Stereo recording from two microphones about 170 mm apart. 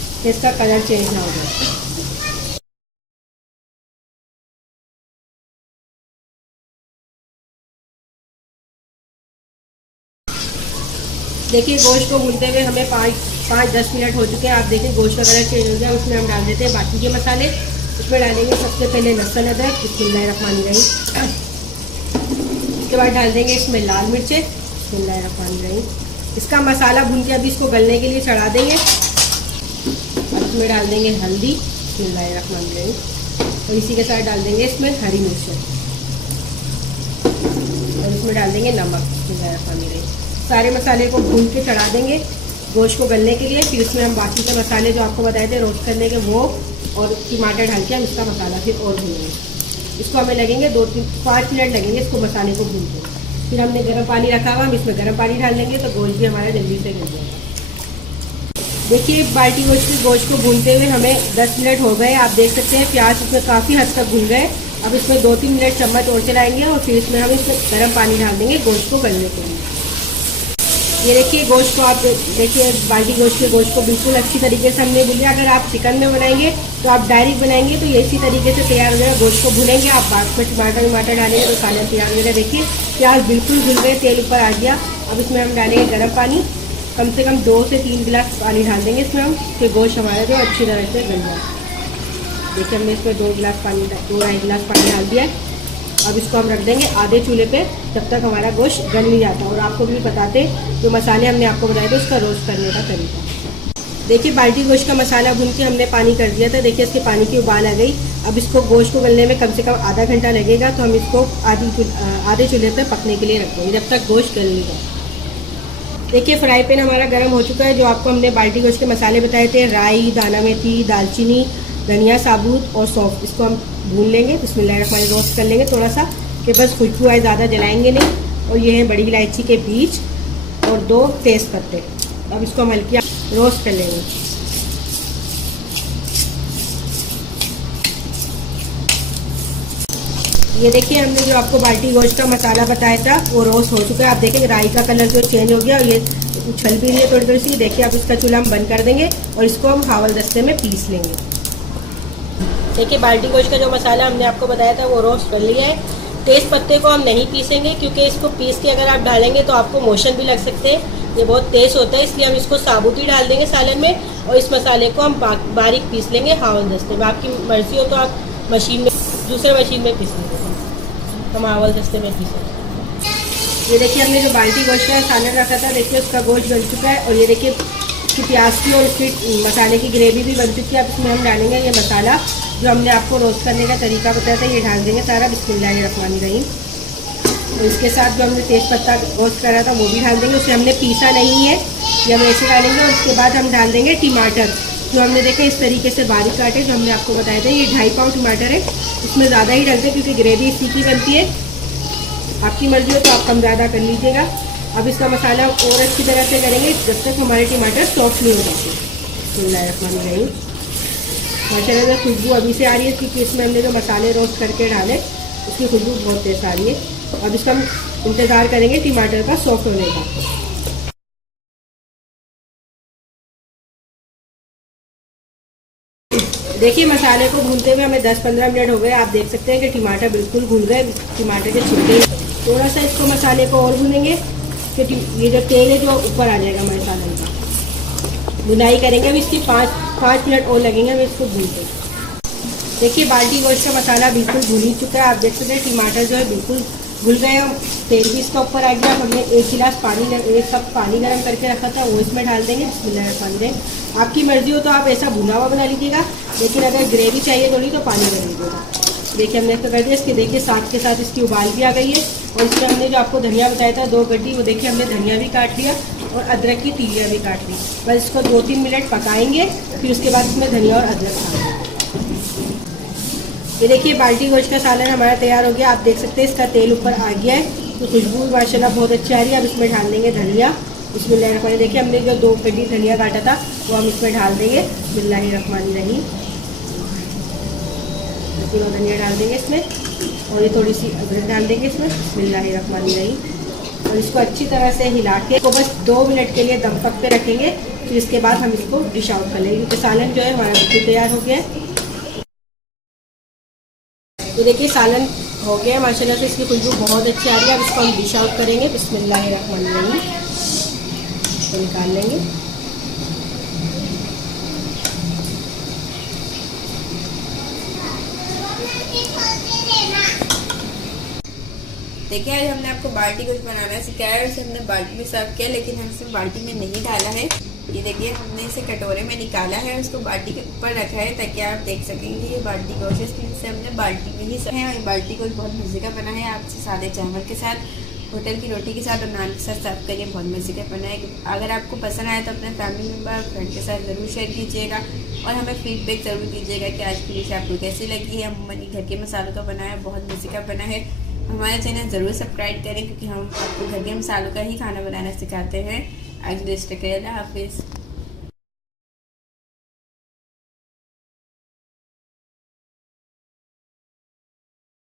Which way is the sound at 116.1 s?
50° right (ahead or behind).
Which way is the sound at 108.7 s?
50° right (ahead or behind).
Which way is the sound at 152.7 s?
25° right (ahead or behind).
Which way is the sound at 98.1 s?
50° right (ahead or behind).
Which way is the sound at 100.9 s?
50° right (ahead or behind).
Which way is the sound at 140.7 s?
50° right (ahead or behind).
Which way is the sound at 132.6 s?
50° right (ahead or behind).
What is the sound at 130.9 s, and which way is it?
A woman's voice, 50° right (ahead or behind).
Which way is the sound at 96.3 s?
40° right (ahead or behind).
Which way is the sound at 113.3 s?
55° right (ahead or behind).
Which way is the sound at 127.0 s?
50° right (ahead or behind).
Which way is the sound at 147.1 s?
55° right (ahead or behind).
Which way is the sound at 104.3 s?
55° right (ahead or behind).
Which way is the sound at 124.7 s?
50° right (ahead or behind).